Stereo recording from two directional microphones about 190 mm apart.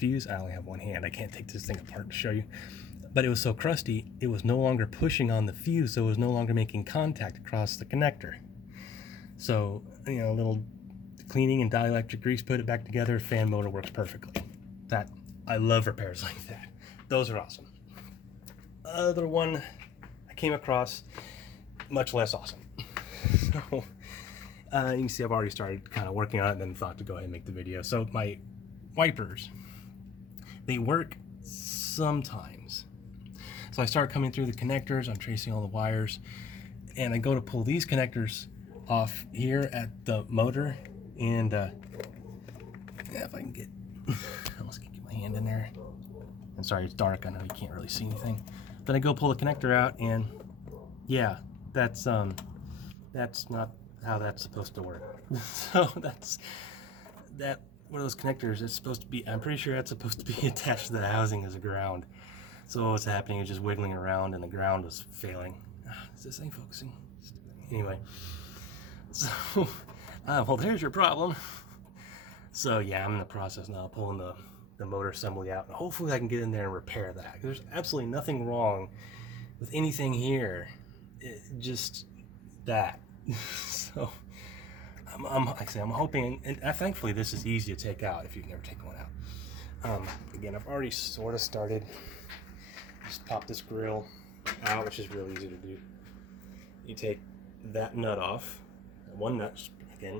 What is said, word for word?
use. I only have one hand. I can't take this thing apart to show you. But it was so crusty, it was no longer pushing on the fuse, so it was no longer making contact across the connector. So, you know, a little cleaning and dielectric grease, put it back together, fan motor works perfectly. That, I love repairs like that. Those are awesome. Other one I came across, much less awesome. So, uh, you can see I've already started kind of working on it and then thought to go ahead and make the video. So my wipers, they work sometimes. So I start coming through the connectors, I'm tracing all the wires, and I go to pull these connectors off here at the motor, and uh, yeah, if I can get, almost can get my hand in there. I'm sorry, it's dark, I know you can't really see anything. Then I go pull the connector out, and yeah, that's um, that's not how that's supposed to work. So that's, that, one of those connectors, it's supposed to be, I'm pretty sure that's supposed to be attached to the housing as a ground. So what's happening is just wiggling around and the ground was failing. Is this thing focusing? Anyway, so, uh, well, there's your problem. So yeah, I'm in the process now of pulling the, the motor assembly out, and hopefully I can get in there and repair that. There's absolutely nothing wrong with anything here, it, just that. So I'm, I'm, like I say, I'm hoping, and uh, thankfully this is easy to take out if you've never taken one out. Um, again, I've already sort of started. Just pop this grill out, which is really easy to do. You take that nut off, one nut, again,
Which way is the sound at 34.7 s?
45° left (ahead or behind).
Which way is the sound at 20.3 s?
15° left (ahead or behind).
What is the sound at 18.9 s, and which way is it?
Speech, 15° left (ahead or behind).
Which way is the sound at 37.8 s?
10° left (ahead or behind).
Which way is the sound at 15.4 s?
15° left (ahead or behind).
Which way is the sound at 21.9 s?
10° left (ahead or behind).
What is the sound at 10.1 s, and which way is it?
Speech, 10° left (ahead or behind).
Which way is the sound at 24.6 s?
15° left (ahead or behind).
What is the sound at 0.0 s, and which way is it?
Speech, 15° left (ahead or behind).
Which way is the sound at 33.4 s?
10° left (ahead or behind).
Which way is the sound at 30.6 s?
15° left (ahead or behind).